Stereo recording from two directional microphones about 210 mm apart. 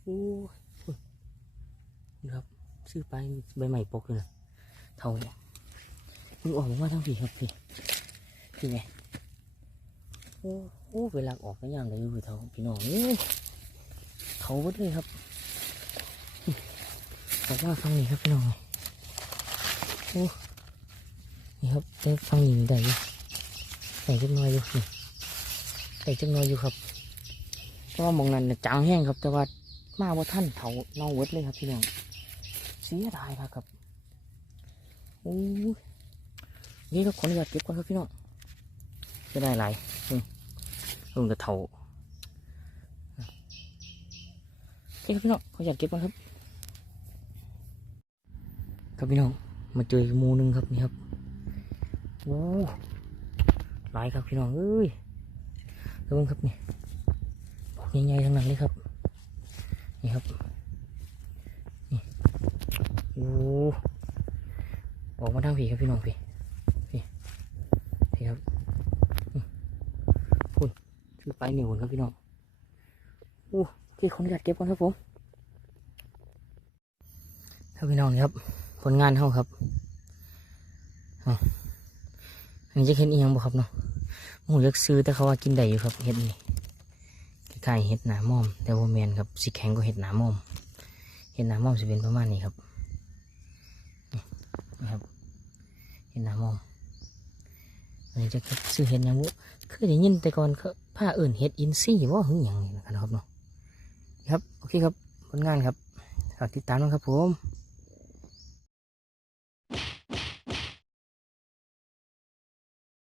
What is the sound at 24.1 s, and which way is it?
Speech, 10° left (ahead or behind).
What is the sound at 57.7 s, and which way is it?
Speech, 5° left (ahead or behind).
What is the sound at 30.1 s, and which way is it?
Speech, 10° right (ahead or behind).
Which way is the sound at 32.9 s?
10° right (ahead or behind).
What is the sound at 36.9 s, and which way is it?
Speech, 20° left (ahead or behind).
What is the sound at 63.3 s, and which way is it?
A man's voice, 5° right (ahead or behind).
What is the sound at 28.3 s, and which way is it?
Speech, centre (ahead or behind).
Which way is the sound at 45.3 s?
25° left (ahead or behind).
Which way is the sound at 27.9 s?
15° left (ahead or behind).